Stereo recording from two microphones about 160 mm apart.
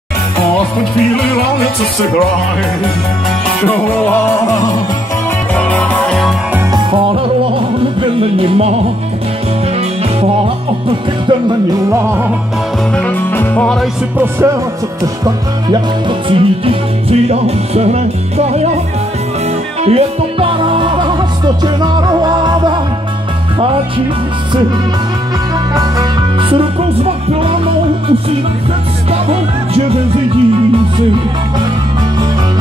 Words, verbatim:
Often feeling lonely to say goodbye. Oh, all I want to build anymore. All I opgekikt en nieuw laag. Maar hij zit prosperous te stad. Ja, dat ziet hij, zie dan zijn hij, ja. Je to pana, stoče narováda a čísci. S rukou zvaklanou usí na představu, že vezidí si.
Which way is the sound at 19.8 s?
35° right (ahead or behind).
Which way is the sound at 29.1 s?
40° right (ahead or behind).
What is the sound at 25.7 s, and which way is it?
Music, 25° right (ahead or behind).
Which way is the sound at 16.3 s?
35° right (ahead or behind).